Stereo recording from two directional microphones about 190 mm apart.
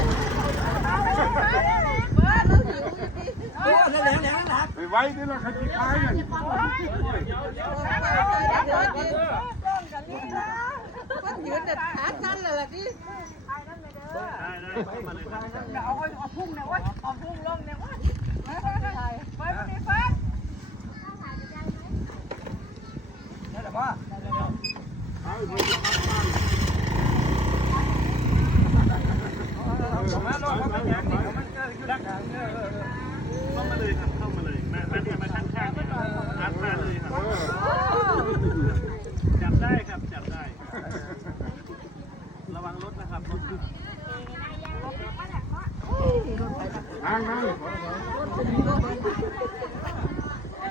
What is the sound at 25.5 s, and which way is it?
Vehicle, 35° right (ahead or behind).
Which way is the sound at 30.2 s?
5° left (ahead or behind).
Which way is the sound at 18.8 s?
10° left (ahead or behind).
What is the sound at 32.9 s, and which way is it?
Vehicle, 60° right (ahead or behind).